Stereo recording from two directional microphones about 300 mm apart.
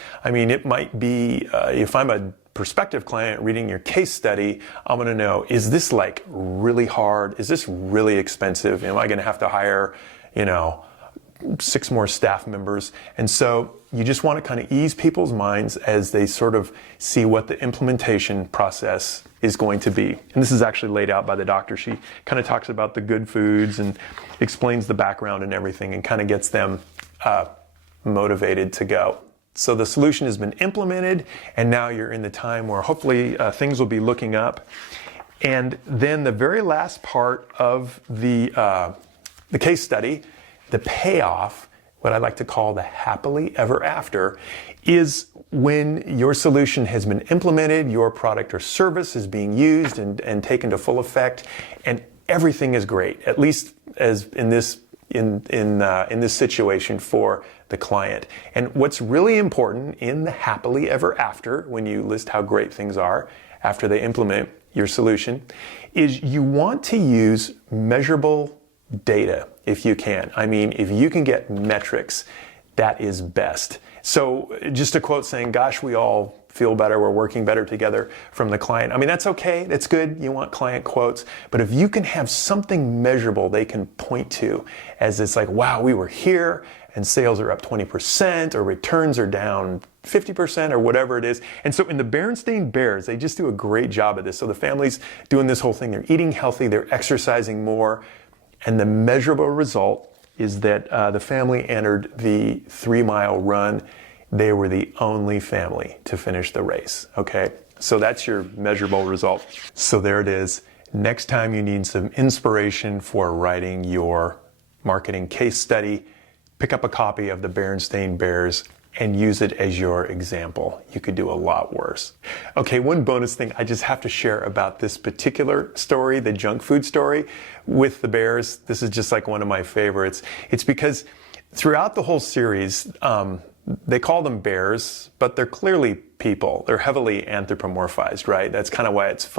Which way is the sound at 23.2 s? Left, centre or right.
Centre.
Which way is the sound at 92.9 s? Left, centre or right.
Centre.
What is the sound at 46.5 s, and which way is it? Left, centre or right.
Speech, centre.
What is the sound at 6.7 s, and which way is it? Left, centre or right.
Speech, centre.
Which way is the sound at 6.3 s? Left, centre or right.
Right.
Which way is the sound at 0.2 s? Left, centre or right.
Centre.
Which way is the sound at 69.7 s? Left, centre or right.
Centre.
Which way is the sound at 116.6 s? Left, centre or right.
Centre.